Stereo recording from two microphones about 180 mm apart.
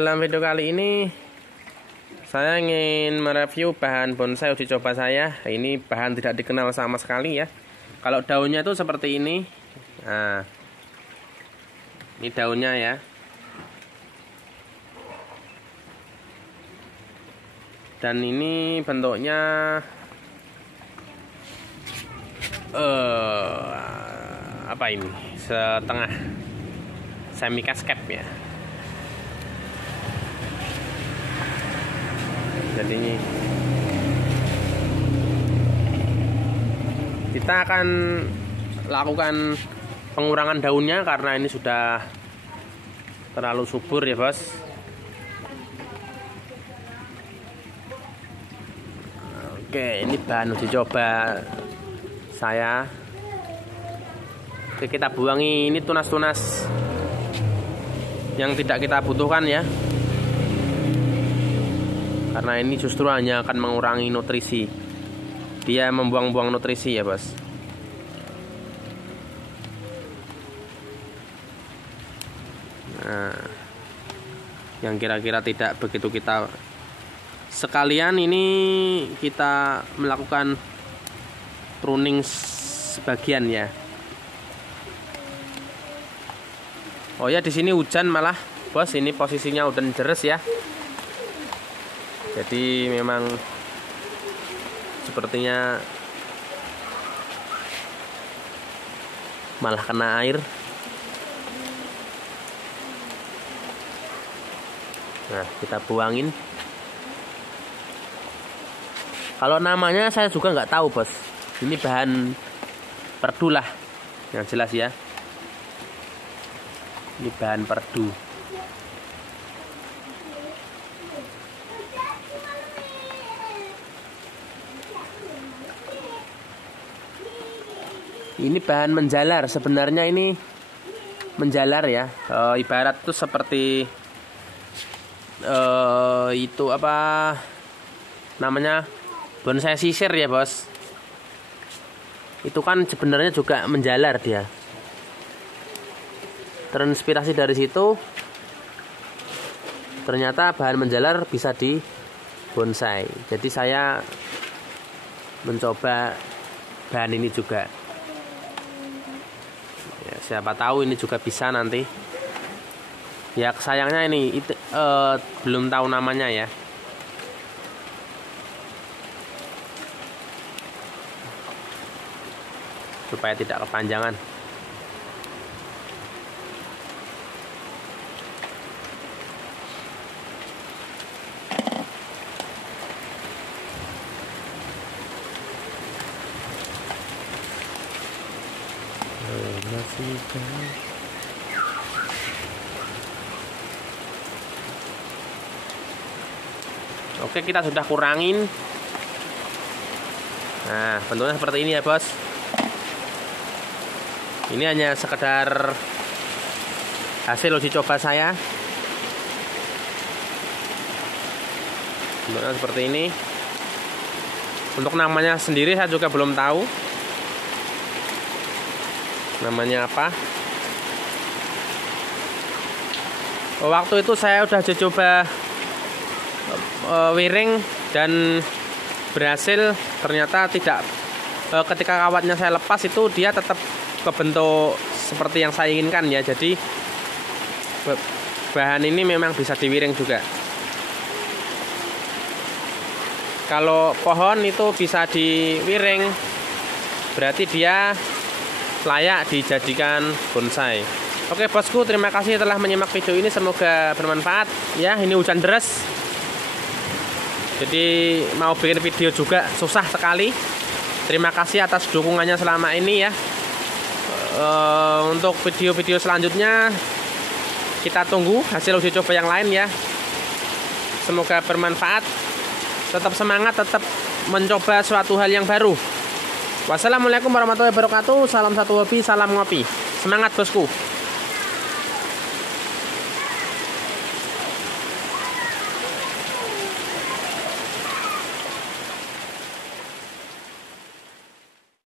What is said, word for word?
Dalam video kali ini saya ingin mereview bahan bonsai uji coba saya. Ini bahan tidak dikenal sama sekali ya. Kalau daunnya itu seperti ini. Nah, ini daunnya ya. Dan ini bentuknya uh, apa ini? Setengah semi cascade ya. Jadi ini kita akan lakukan pengurangan daunnya karena ini sudah terlalu subur ya bos. Oke, ini bahan uji coba saya. Oke, kita buangi ini tunas-tunas yang tidak kita butuhkan ya. Karena ini justru hanya akan mengurangi nutrisi. Dia membuang-buang nutrisi ya bos. Nah, yang kira-kira tidak begitu kita sekalian ini kita melakukan pruning sebagian ya. Oh ya, di sini hujan malah bos. Ini posisinya hujan deres ya. Jadi memang sepertinya malah kena air. Nah, kita buangin. Kalau namanya saya juga nggak tahu bos. Ini bahan perdu lah, yang jelas ya. Ini bahan perdu. Ini bahan menjalar, sebenarnya ini menjalar ya. E, ibarat tuh seperti e, itu apa namanya, bonsai sisir ya bos. Itu kan sebenarnya juga menjalar dia. Terinspirasi dari situ, ternyata bahan menjalar bisa di bonsai. Jadi saya mencoba bahan ini juga. Siapa tahu ini juga bisa nanti. Ya sayangnya ini itu, uh, belum tahu namanya ya. Supaya tidak kepanjangan. Oke, kita sudah kurangin. Nah, bentuknya seperti ini ya bos. Ini hanya sekedar hasil uji coba saya. Bentuknya seperti ini. Untuk namanya sendiri saya juga belum tahu namanya apa. Waktu itu saya udah coba uh, wiring dan berhasil. Ternyata tidak, uh, ketika kawatnya saya lepas itu dia tetap kebentuk seperti yang saya inginkan ya. Jadi bahan ini memang bisa diwiring juga. Kalau pohon itu bisa diwiring, berarti dia layak dijadikan bonsai. Oke bosku, terima kasih telah menyimak video ini, semoga bermanfaat ya. Ini hujan deras, jadi mau bikin video juga susah sekali. Terima kasih atas dukungannya selama ini ya. e, Untuk video-video selanjutnya kita tunggu hasil uji coba yang lain ya. Semoga bermanfaat. Tetap semangat, tetap mencoba suatu hal yang baru. Wassalamualaikum warahmatullahi wabarakatuh. Salam satu hobi, salam ngopi. Semangat bosku.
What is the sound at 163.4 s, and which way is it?
Speech, 5° left (ahead or behind).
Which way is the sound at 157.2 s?
10° left (ahead or behind).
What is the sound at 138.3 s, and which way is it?
Speech, 5° left (ahead or behind).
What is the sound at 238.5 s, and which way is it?
Speech, centre (ahead or behind).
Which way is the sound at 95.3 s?
5° left (ahead or behind).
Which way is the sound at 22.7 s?
5° left (ahead or behind).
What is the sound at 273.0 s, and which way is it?
Speech, centre (ahead or behind).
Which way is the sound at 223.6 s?
5° left (ahead or behind).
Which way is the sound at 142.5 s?
10° left (ahead or behind).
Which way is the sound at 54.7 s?
5° left (ahead or behind).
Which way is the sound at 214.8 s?
5° right (ahead or behind).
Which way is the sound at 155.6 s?
10° left (ahead or behind).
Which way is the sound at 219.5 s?
5° left (ahead or behind).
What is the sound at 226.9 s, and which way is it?
Speech, centre (ahead or behind).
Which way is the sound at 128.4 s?
15° left (ahead or behind).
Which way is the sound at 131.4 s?
15° left (ahead or behind).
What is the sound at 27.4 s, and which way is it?
A man's voice, 10° left (ahead or behind).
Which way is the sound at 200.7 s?
Centre (ahead or behind).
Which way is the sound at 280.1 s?
Centre (ahead or behind).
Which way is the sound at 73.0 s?
5° right (ahead or behind).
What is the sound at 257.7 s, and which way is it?
Speech, centre (ahead or behind).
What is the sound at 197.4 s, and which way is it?
Speech, centre (ahead or behind).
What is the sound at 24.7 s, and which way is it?
Speech, 10° left (ahead or behind).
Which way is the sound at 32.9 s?
15° left (ahead or behind).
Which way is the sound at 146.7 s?
10° left (ahead or behind).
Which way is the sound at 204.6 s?
Centre (ahead or behind).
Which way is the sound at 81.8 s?
5° right (ahead or behind).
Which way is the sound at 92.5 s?
Centre (ahead or behind).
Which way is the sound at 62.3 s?
5° right (ahead or behind).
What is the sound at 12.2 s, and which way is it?
Speech, 10° left (ahead or behind).